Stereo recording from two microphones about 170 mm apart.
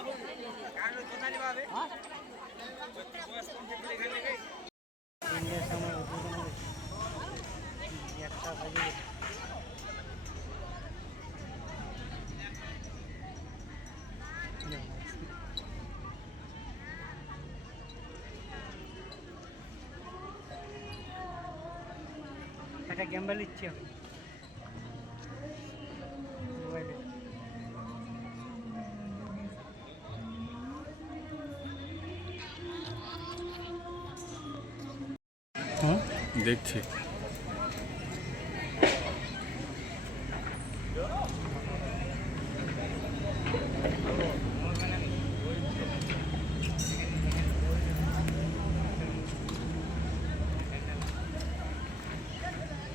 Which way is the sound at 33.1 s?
25° left (ahead or behind).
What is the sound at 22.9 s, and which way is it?
Speech, 15° right (ahead or behind).